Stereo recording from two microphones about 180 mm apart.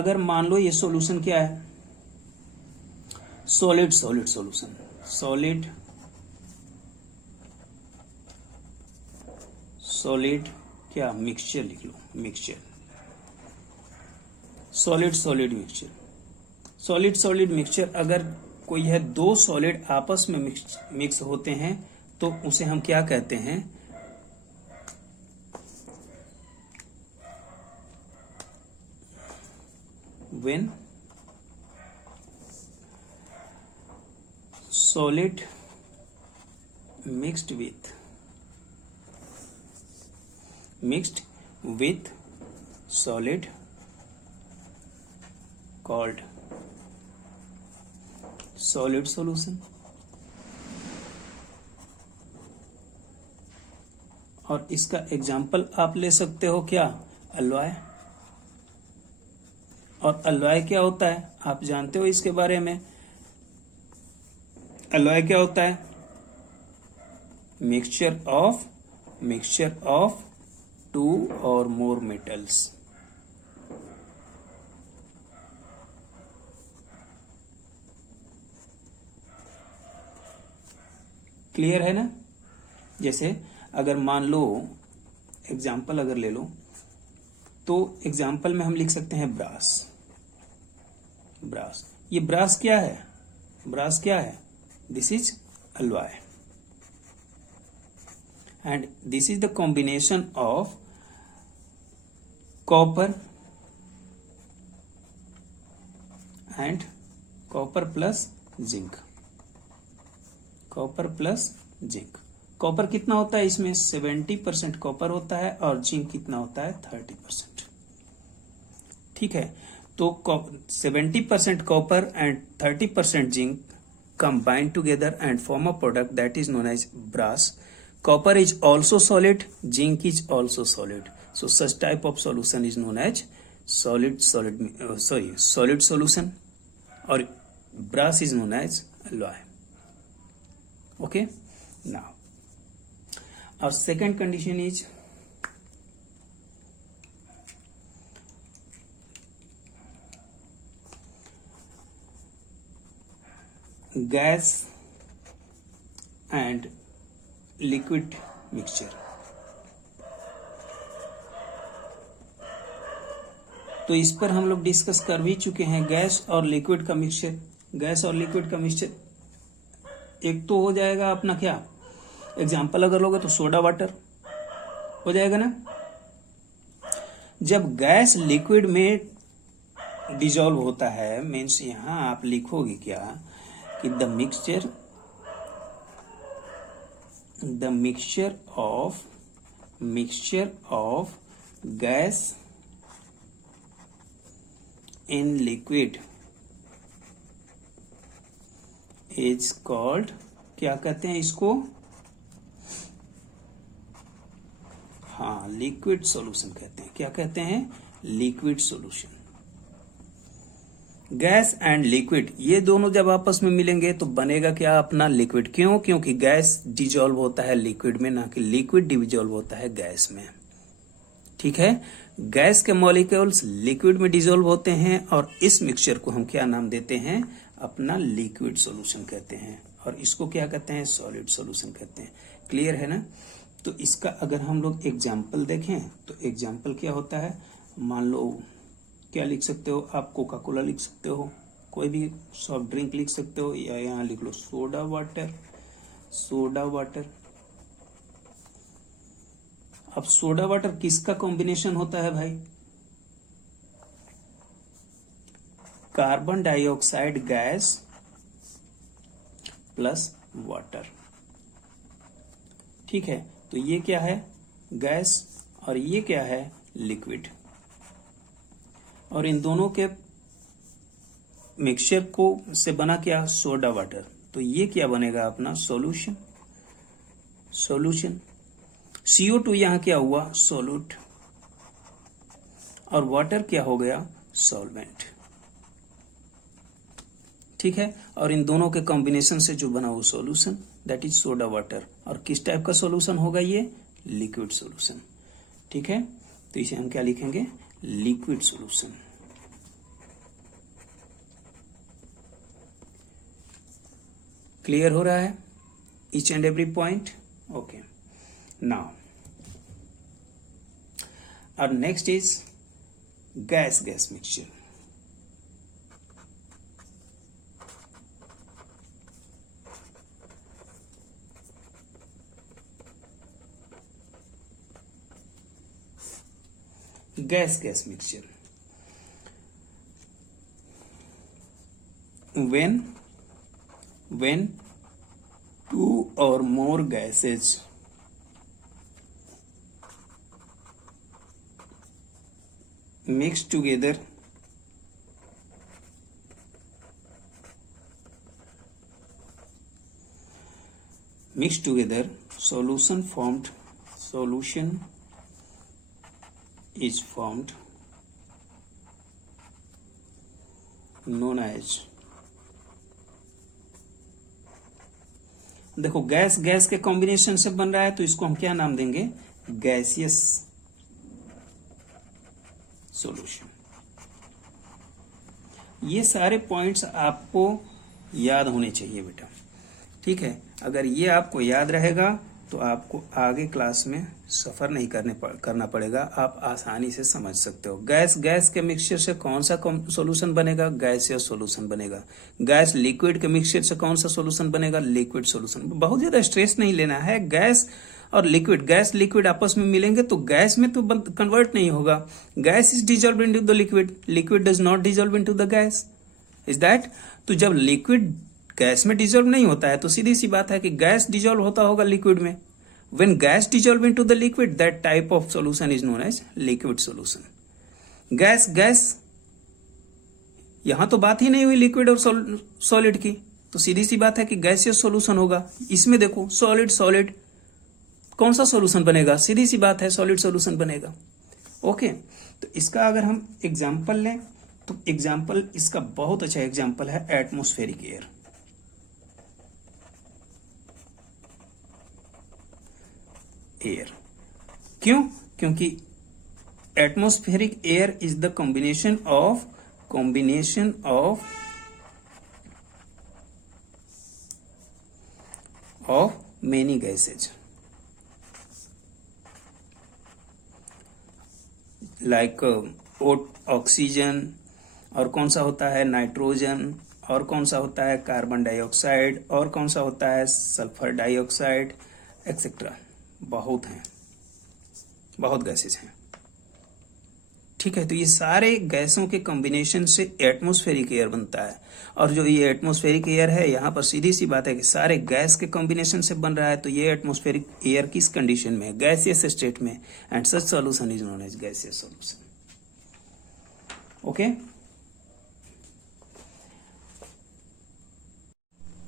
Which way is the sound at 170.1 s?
35° right (ahead or behind).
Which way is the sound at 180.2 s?
35° right (ahead or behind).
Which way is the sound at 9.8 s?
35° right (ahead or behind).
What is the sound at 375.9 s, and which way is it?
Speech, 40° right (ahead or behind).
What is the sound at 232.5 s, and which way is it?
Speech, 55° right (ahead or behind).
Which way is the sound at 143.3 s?
45° right (ahead or behind).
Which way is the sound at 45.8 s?
35° right (ahead or behind).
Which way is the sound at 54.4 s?
30° right (ahead or behind).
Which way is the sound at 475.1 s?
70° right (ahead or behind).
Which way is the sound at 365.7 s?
40° right (ahead or behind).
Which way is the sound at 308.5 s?
50° right (ahead or behind).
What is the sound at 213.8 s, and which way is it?
Speech, 55° right (ahead or behind).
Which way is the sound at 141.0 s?
55° right (ahead or behind).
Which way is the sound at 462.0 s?
55° right (ahead or behind).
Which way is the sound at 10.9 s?
35° right (ahead or behind).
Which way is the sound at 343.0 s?
45° right (ahead or behind).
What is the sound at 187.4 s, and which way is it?
Speech, 35° right (ahead or behind).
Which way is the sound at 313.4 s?
45° right (ahead or behind).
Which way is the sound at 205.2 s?
35° right (ahead or behind).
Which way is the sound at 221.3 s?
65° right (ahead or behind).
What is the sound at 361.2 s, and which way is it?
Speech, 35° right (ahead or behind).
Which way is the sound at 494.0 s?
45° right (ahead or behind).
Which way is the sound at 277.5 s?
50° right (ahead or behind).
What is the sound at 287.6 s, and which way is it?
Speech, 55° right (ahead or behind).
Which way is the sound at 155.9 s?
35° right (ahead or behind).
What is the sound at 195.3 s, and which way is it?
Speech, 40° right (ahead or behind).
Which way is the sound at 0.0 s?
35° right (ahead or behind).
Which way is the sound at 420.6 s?
65° right (ahead or behind).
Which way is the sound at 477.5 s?
65° right (ahead or behind).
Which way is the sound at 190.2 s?
30° right (ahead or behind).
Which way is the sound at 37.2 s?
30° right (ahead or behind).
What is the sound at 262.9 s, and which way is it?
Speech, 40° right (ahead or behind).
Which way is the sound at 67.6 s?
45° right (ahead or behind).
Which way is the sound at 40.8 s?
40° right (ahead or behind).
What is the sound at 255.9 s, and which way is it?
Speech, 40° right (ahead or behind).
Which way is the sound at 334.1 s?
40° right (ahead or behind).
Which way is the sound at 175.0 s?
35° right (ahead or behind).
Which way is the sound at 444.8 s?
55° right (ahead or behind).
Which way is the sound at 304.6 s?
60° right (ahead or behind).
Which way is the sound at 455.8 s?
50° right (ahead or behind).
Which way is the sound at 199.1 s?
40° right (ahead or behind).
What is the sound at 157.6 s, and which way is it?
Speech, 30° right (ahead or behind).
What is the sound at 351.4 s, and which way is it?
Speech, 40° right (ahead or behind).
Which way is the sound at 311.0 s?
50° right (ahead or behind).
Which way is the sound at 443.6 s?
55° right (ahead or behind).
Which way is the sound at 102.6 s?
30° right (ahead or behind).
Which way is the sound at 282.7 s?
50° right (ahead or behind).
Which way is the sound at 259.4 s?
35° right (ahead or behind).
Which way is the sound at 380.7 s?
65° right (ahead or behind).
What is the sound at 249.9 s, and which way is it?
Speech, 40° right (ahead or behind).